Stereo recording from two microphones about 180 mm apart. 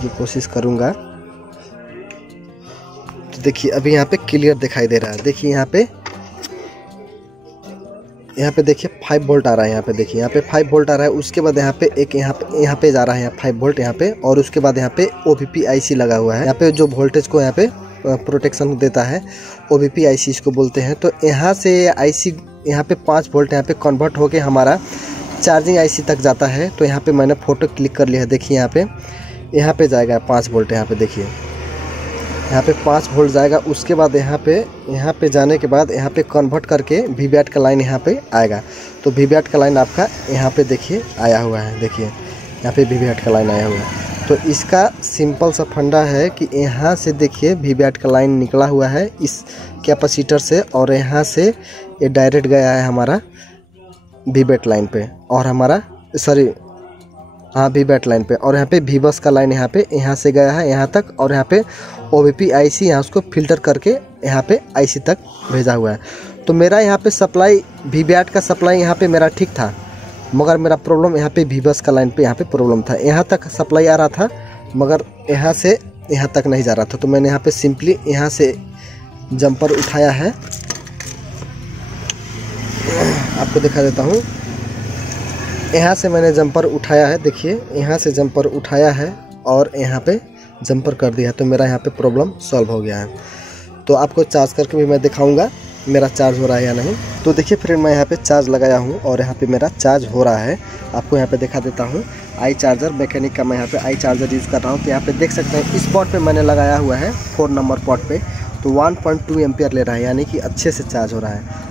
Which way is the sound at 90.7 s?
5° right (ahead or behind).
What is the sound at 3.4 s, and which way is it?
Speech, centre (ahead or behind).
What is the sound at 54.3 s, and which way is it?
Speech, centre (ahead or behind).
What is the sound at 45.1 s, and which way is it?
Speech, 5° right (ahead or behind).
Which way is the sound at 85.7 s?
5° right (ahead or behind).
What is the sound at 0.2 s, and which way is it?
Speech, 5° left (ahead or behind).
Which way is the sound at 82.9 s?
Centre (ahead or behind).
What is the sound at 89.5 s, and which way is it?
Speech, 5° left (ahead or behind).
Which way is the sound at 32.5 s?
Centre (ahead or behind).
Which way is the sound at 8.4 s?
Centre (ahead or behind).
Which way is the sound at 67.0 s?
5° right (ahead or behind).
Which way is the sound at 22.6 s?
5° right (ahead or behind).